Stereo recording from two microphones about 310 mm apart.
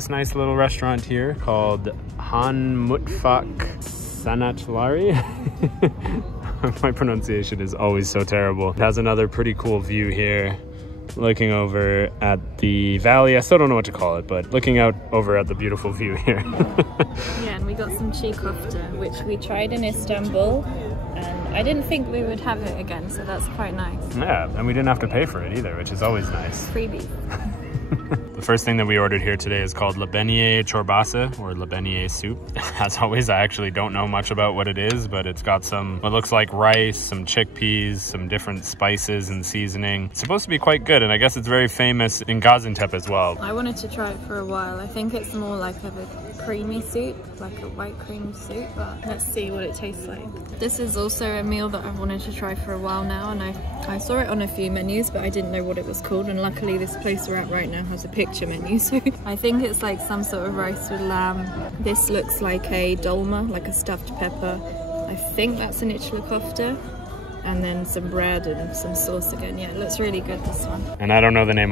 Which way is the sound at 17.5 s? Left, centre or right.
Centre.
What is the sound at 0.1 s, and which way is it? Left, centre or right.
Speech, centre.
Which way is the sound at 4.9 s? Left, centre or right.
Centre.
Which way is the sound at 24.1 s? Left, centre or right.
Centre.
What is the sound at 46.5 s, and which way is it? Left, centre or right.
A woman's voice, centre.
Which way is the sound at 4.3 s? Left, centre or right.
Right.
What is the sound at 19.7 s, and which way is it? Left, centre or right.
Speech, centre.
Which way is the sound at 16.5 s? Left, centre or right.
Right.